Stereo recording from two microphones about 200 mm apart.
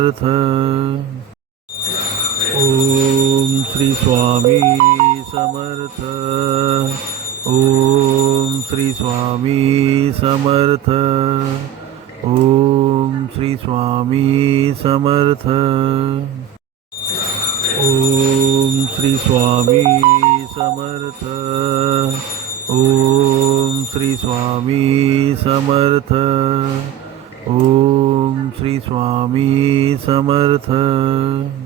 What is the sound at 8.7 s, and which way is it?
Mantra, 25° right (ahead or behind).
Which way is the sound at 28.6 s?
30° right (ahead or behind).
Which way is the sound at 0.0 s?
30° right (ahead or behind).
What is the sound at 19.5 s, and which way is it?
Mantra, 25° right (ahead or behind).